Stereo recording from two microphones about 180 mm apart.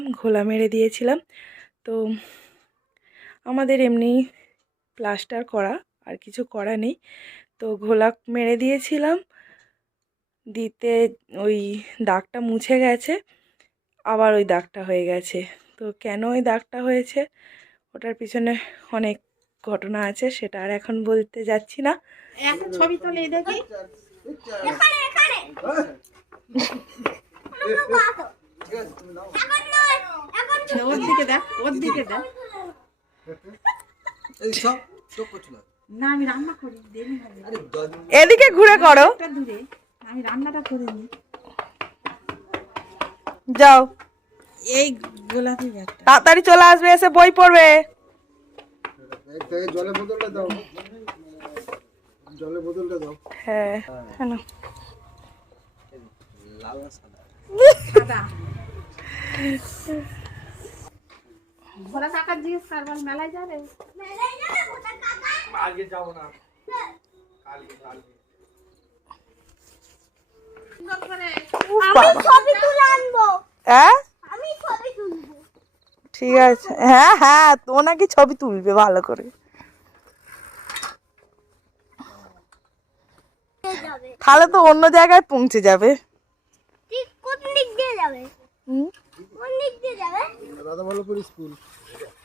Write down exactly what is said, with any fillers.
ঘোলা মেরে দিয়েছিলাম। তো আমাদের এমনি প্লাস্টার করা, আর কিছু করা নেই। তো ঘোলা মেরে দিয়েছিলাম, দিতে ওই দাগটা মুছে গেছে, আবার ওই দাগটা হয়ে গেছে। তো কেন ওই দাগটা হয়েছে ওটার পিছনে অনেক ঘটনা আছে, সেটা আর এখন বলতে যাচ্ছি না। একটা ছবি তুলে দেখি। এখানে এখানে ওর দিকে দেখ, ওর দিকে দেখ। এই সব সব কিছু না, আমি রান্না করি, দেরি হবে। এদিকে ঘুরে করো, দূরে আমি রান্নাটা করে নি। যাও, এই গোলাপি ব্যাগটা তাড়াতাড়ি চলে আসবে, এসে বই পড়বে। জলের বোতলটা দাও, জলের বোতলটা দাও। হ্যাঁ, কেন লাল না সাদা? সাদা। ভোলা কাকা জিজ্ঞেস করবার মেলায় যাবে? মেলায় যাবে ভোলা কাকা? আগে যাব না, কালকে কালকে আমি ছবি তুলে আনবো। হ্যাঁ, আমি ছবি তুলবো। ঠিক আছে। হ্যাঁ হ্যাঁ, তো নাকি ছবি তুলবে ভালো করে। তাহলে তো অন্য জায়গায় পৌঁছে যাবে। ঠিক কোন দিক দিয়ে যাবে? হুম, কোন দিক দিয়ে যাবে? রাধাবল্লভপুর স্কুল।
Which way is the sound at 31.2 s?
60° left (ahead or behind).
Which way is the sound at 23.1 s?
65° left (ahead or behind).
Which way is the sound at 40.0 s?
50° left (ahead or behind).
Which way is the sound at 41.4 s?
10° left (ahead or behind).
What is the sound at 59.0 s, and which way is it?
Speech, 10° left (ahead or behind).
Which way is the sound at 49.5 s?
25° right (ahead or behind).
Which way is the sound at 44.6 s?
65° left (ahead or behind).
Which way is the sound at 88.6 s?
15° left (ahead or behind).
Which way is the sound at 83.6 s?
10° left (ahead or behind).